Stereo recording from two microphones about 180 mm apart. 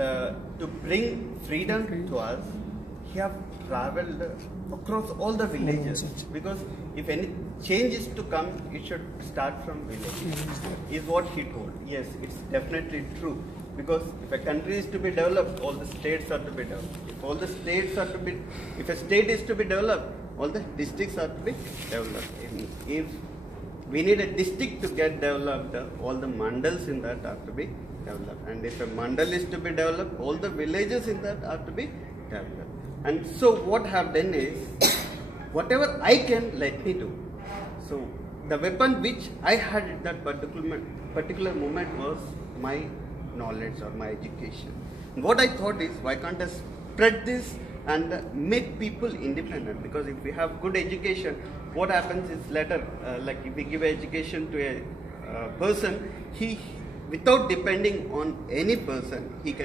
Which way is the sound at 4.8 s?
10° right (ahead or behind).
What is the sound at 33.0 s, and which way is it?
A man's voice, 5° right (ahead or behind).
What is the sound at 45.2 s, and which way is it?
A man's voice, centre (ahead or behind).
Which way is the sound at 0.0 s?
10° right (ahead or behind).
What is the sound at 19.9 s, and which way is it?
A man's voice, 5° right (ahead or behind).